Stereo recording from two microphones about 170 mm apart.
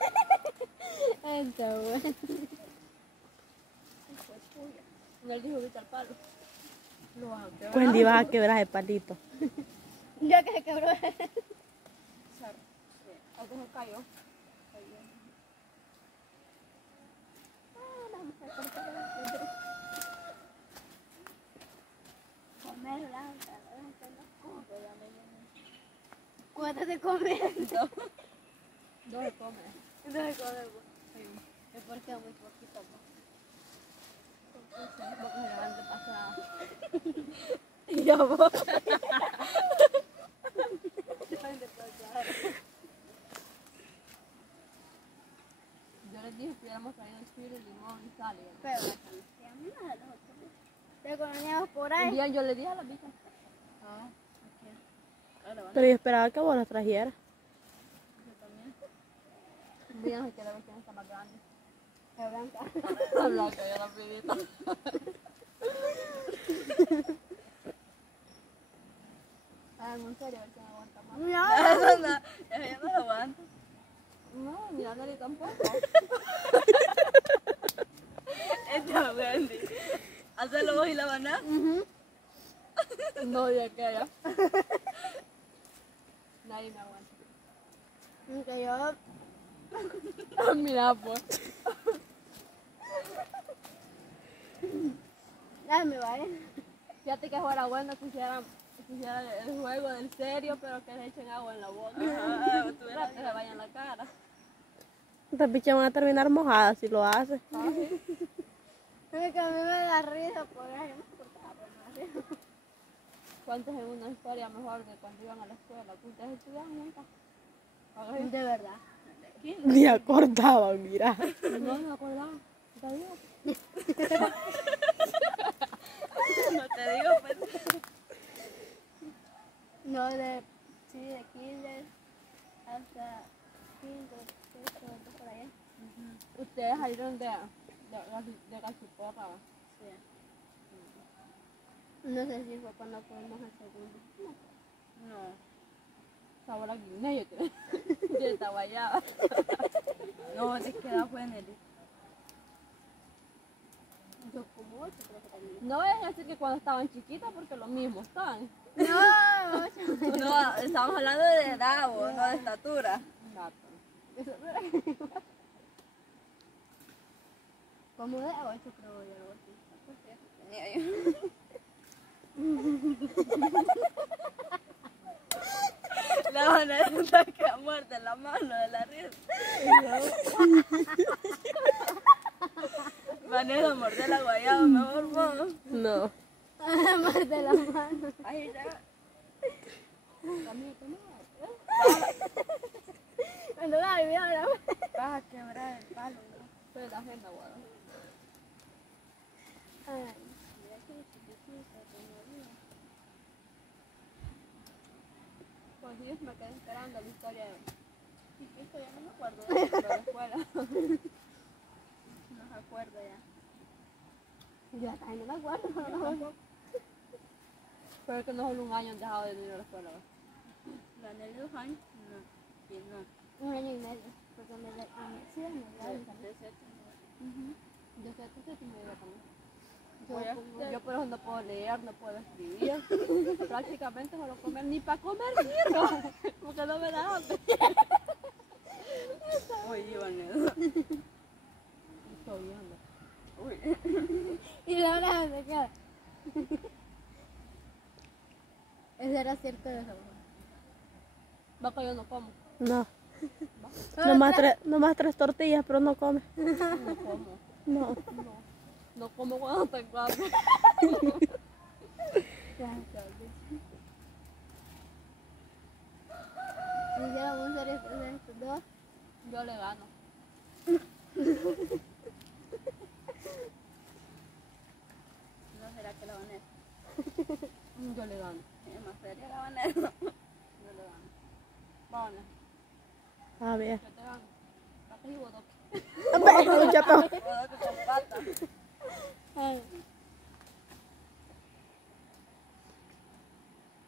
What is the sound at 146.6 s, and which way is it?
Speech, 25° right (ahead or behind).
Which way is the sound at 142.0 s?
20° left (ahead or behind).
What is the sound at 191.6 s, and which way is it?
Speech, 15° left (ahead or behind).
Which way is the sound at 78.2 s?
10° left (ahead or behind).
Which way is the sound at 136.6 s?
20° right (ahead or behind).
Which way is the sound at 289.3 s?
35° left (ahead or behind).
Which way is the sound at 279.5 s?
10° left (ahead or behind).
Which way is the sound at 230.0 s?
15° left (ahead or behind).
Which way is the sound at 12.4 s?
15° left (ahead or behind).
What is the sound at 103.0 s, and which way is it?
Speech, 10° right (ahead or behind).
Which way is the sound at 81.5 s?
15° left (ahead or behind).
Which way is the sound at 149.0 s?
30° left (ahead or behind).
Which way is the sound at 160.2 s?
5° left (ahead or behind).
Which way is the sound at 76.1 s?
20° right (ahead or behind).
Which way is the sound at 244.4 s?
30° left (ahead or behind).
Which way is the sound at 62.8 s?
15° right (ahead or behind).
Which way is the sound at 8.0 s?
15° right (ahead or behind).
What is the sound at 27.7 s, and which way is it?
Speech, 25° right (ahead or behind).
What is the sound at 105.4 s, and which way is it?
Speech, 15° right (ahead or behind).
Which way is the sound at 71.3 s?
15° left (ahead or behind).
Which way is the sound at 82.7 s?
5° left (ahead or behind).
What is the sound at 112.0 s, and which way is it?
A child's voice, 15° left (ahead or behind).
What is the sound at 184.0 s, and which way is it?
Speech, 10° left (ahead or behind).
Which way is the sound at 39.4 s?
30° right (ahead or behind).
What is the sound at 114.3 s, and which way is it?
A woman's voice, 20° right (ahead or behind).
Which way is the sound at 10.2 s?
45° left (ahead or behind).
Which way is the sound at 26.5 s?
Centre (ahead or behind).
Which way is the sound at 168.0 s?
20° left (ahead or behind).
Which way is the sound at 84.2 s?
20° left (ahead or behind).